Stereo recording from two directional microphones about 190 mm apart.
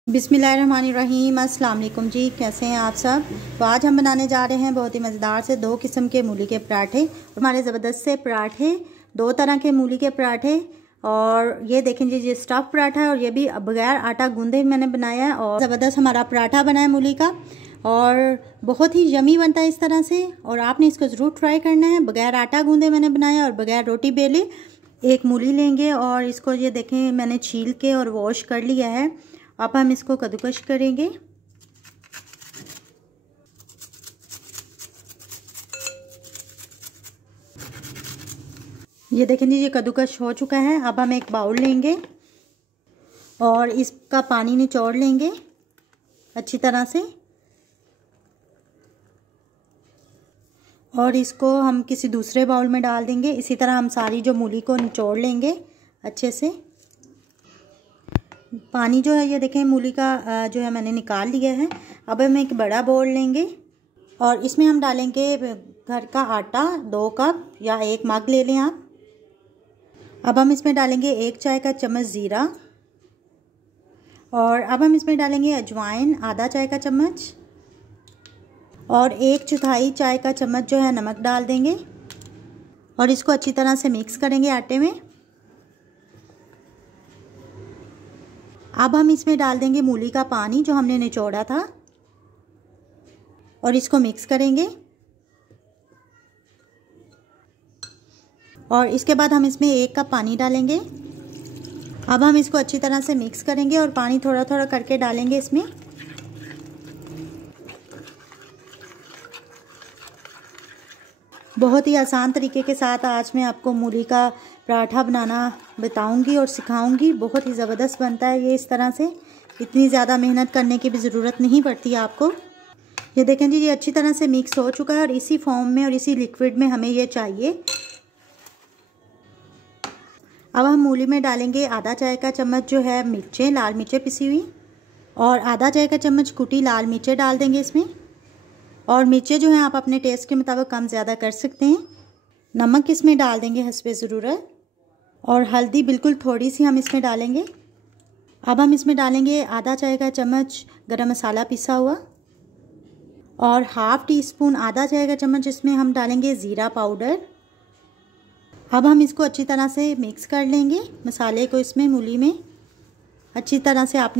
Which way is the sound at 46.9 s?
15° right (ahead or behind).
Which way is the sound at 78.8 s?
20° right (ahead or behind).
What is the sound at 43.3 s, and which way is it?
Speech, 15° right (ahead or behind).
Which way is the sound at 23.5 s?
30° right (ahead or behind).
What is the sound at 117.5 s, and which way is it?
A woman's voice, 15° right (ahead or behind).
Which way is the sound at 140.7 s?
15° right (ahead or behind).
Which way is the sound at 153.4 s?
25° right (ahead or behind).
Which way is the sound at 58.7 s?
10° right (ahead or behind).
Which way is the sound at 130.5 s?
20° right (ahead or behind).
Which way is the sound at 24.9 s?
15° right (ahead or behind).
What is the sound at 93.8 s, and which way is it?
A woman's voice, 20° right (ahead or behind).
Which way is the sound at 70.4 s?
15° right (ahead or behind).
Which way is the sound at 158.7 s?
25° right (ahead or behind).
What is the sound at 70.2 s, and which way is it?
Speech, 20° right (ahead or behind).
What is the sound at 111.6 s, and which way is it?
A woman's voice, 20° right (ahead or behind).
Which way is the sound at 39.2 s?
15° right (ahead or behind).